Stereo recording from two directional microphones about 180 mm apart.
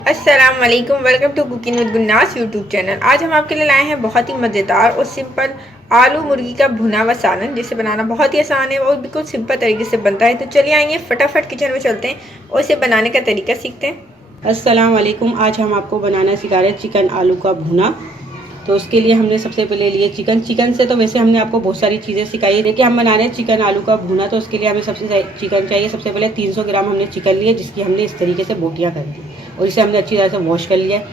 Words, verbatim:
अस्सलाम वालेकुम, welcome to cooking with गुन्नास YouTube channel. आज हम आपके लिए लाए हैं बहुत ही मज़ेदार और सिंपल आलू मुर्गी का भुना हुआ सालन, जिसे बनाना बहुत ही आसान है और बिल्कुल सिंपल तरीके से बनता है। तो चलिए आइए फटाफट किचन में चलते हैं और इसे बनाने का तरीका सीखते हैं। अस्सलाम वालेकुम, आज हम आपको बनाना सिखा रहे हैं चिकन आलू का भुना। तो उसके लिए हमने सबसे पहले लिए चिकन। चिकन से तो वैसे हमने आपको बहुत सारी चीज़ें सिखाई है, देखिए हम बना रहे हैं चिकन आलू का भुना। तो उसके लिए हमें सबसे चिकन चाहिए। सबसे पहले तीन सौ ग्राम हमने चिकन लिया, जिसकी हमने इस तरीके से बोटियाँ कर दी और इसे हमने अच्छी तरह से वॉश कर लिया।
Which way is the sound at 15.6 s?
30° right (ahead or behind).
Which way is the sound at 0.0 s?
Centre (ahead or behind).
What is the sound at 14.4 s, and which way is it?
A woman's voice, 35° right (ahead or behind).